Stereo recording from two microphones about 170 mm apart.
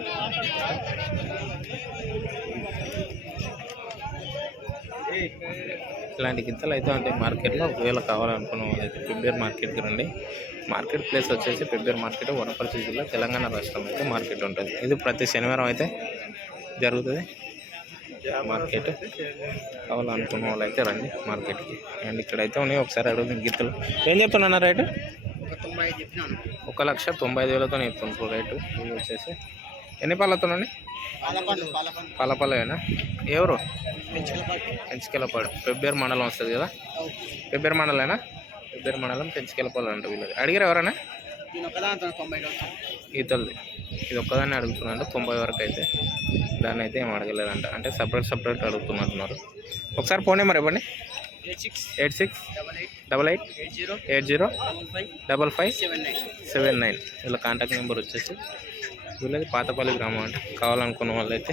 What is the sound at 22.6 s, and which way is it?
A man's voice, centre (ahead or behind).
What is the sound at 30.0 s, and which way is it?
A man's voice, 5° right (ahead or behind).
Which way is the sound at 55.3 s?
10° right (ahead or behind).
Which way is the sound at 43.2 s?
10° right (ahead or behind).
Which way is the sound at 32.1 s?
Centre (ahead or behind).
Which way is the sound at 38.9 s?
Centre (ahead or behind).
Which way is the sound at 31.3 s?
50° right (ahead or behind).